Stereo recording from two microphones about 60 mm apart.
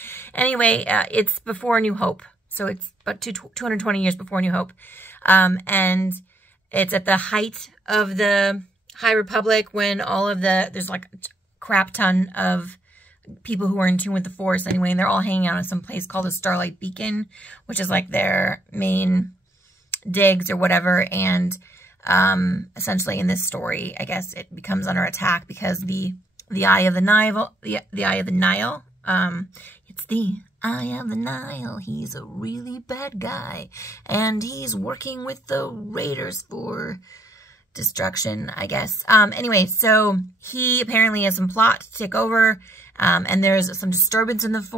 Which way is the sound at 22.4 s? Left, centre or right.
Left.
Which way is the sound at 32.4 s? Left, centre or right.
Left.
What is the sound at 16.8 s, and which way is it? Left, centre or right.
Speech, centre.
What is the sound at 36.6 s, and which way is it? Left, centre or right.
Speech, left.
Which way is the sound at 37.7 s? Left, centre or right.
Left.